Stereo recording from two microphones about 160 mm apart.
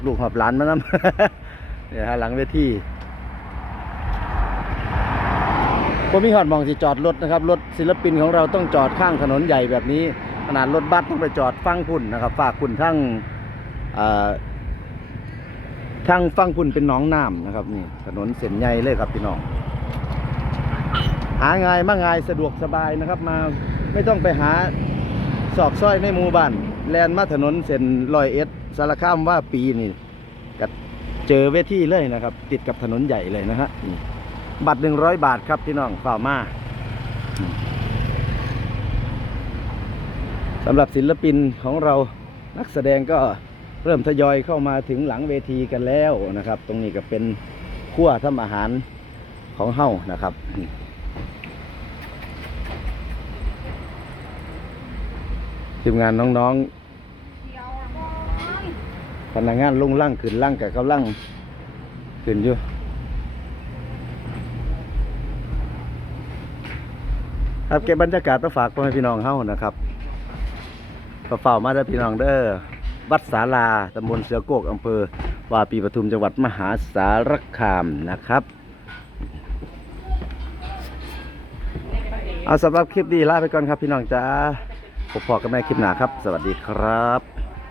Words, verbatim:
ลูกหอบหลานมานำ เนี่ยฮะหลังเวทีก็มีหอดมองที่จอดรถนะครับรถศิลปินของเราต้องจอดข้างถนนใหญ่แบบนี้ขนาดรถบัสต้องไปจอดฟังพุ่นนะครับฝากพุ่นทั้งทั้งฟังพุ่นเป็นหนองน้ำนะครับนี่ถนนเส้นใหญ่เลยครับพี่น้องหาง่ายมากง่ายสะดวกสบายนะครับมาไม่ต้องไปหาซอกซอยในหมู่บ้านแลนมาถนนเส้นลอยเอ็ดสารคามว่าปีนี่ก็เจอเวทีเลยนะครับติดกับถนนใหญ่เลยนะฮะบัตรหนึ่งร้อยบาทครับพี่น้องเปล่ามาสำหรับศิลปินของเรานักแสดงก็เริ่มทยอยเข้ามาถึงหลังเวทีกันแล้วนะครับตรงนี้ก็เป็นครัวทำอาหารของเฮ้านะครับทีมงานน้องๆพนักงานลงล่างขึ้นล่างกับเขาล่างขึ้นอยู่ครับเก็บบรรยากาศมาฝากพ่อแม่พี่น้องเฮ้านะครับก็เฝ้ามาได้พี่น้องเด้อวัดศาลาตำบลเสือโกกอำเภอวาปีปทุมจังหวัดมหาสารคามนะครับเอาสำหรับคลิปนี้ลาไปก่อนครับพี่น้องจ้าพบกันใหม่คลิปหน้าครับสวัสดีครับ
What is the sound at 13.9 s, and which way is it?
Speech, 30° left (ahead or behind).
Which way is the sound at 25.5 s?
45° left (ahead or behind).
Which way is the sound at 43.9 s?
35° left (ahead or behind).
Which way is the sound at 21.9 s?
25° left (ahead or behind).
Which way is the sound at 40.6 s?
35° left (ahead or behind).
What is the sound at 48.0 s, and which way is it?
Speech, 35° left (ahead or behind).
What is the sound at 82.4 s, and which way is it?
Speech, 15° left (ahead or behind).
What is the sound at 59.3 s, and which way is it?
Speech, 40° left (ahead or behind).